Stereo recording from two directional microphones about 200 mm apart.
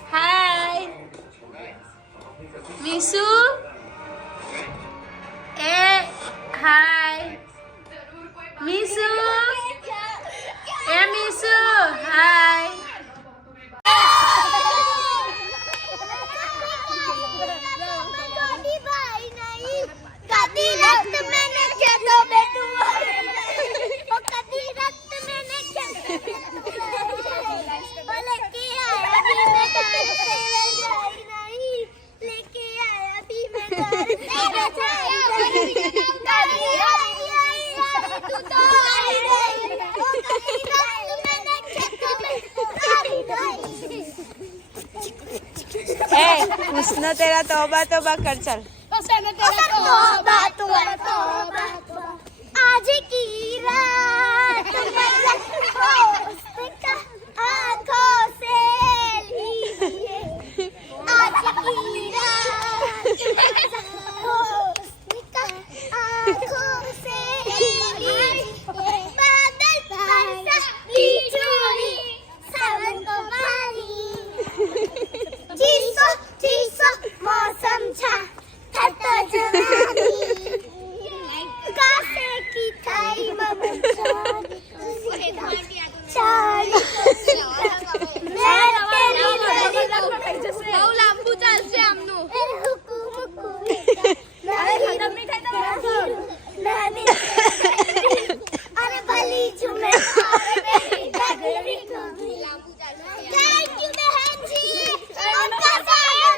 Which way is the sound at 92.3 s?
Centre (ahead or behind).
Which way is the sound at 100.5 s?
Centre (ahead or behind).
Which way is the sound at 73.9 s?
30° left (ahead or behind).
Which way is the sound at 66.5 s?
15° left (ahead or behind).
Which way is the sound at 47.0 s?
5° left (ahead or behind).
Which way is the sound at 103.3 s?
35° left (ahead or behind).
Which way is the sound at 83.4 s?
Centre (ahead or behind).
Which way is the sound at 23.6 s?
15° left (ahead or behind).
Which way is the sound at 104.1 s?
20° left (ahead or behind).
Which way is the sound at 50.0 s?
55° left (ahead or behind).